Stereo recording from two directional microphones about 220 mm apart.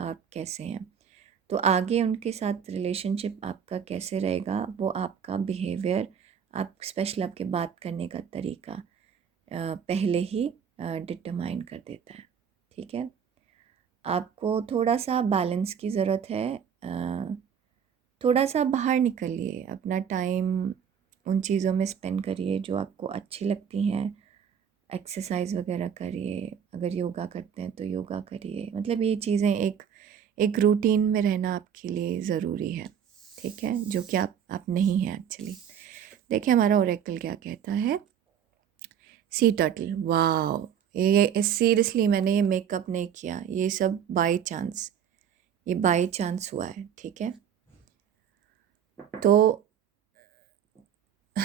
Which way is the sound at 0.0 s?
30° right (ahead or behind).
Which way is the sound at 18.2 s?
25° right (ahead or behind).